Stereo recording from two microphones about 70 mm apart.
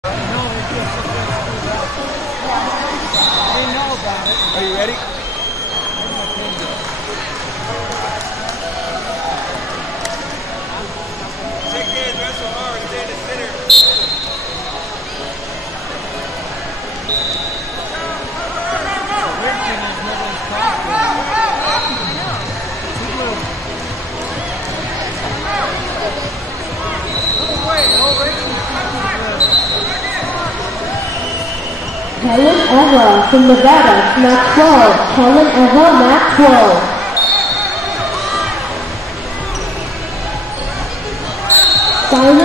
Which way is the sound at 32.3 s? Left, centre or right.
Centre.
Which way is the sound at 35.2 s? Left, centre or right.
Centre.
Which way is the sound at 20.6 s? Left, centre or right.
Centre.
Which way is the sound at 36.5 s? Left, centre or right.
Centre.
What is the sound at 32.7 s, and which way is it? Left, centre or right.
Speech, right.